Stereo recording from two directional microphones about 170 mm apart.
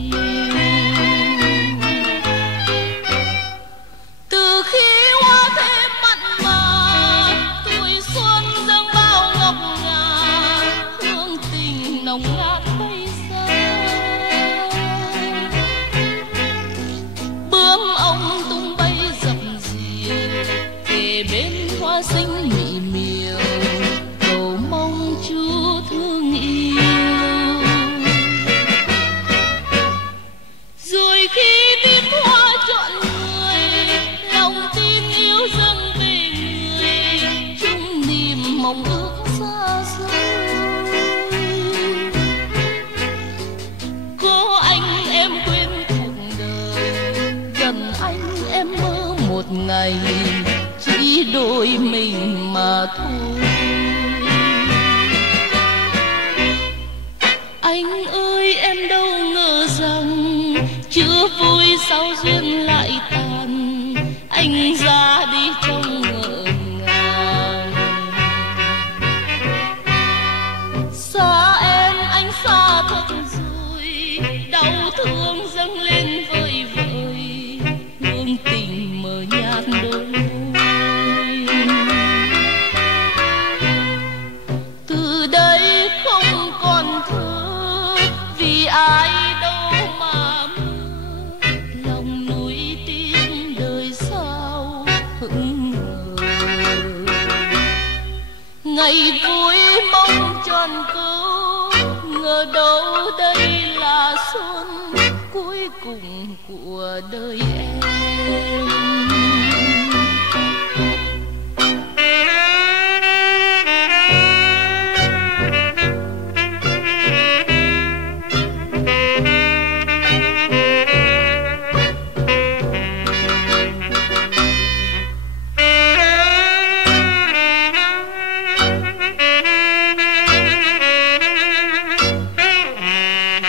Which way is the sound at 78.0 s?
40° left (ahead or behind).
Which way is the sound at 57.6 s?
35° left (ahead or behind).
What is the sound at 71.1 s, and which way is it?
Music, 25° left (ahead or behind).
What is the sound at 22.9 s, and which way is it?
Music, 20° left (ahead or behind).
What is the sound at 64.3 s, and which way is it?
Music, 45° left (ahead or behind).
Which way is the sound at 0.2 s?
40° left (ahead or behind).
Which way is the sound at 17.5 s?
25° left (ahead or behind).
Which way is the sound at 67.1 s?
30° left (ahead or behind).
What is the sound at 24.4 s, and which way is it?
Music, 25° left (ahead or behind).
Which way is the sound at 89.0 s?
30° left (ahead or behind).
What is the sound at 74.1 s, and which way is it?
Music, 45° left (ahead or behind).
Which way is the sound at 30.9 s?
45° left (ahead or behind).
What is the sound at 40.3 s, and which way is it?
Music, 20° left (ahead or behind).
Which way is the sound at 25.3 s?
35° left (ahead or behind).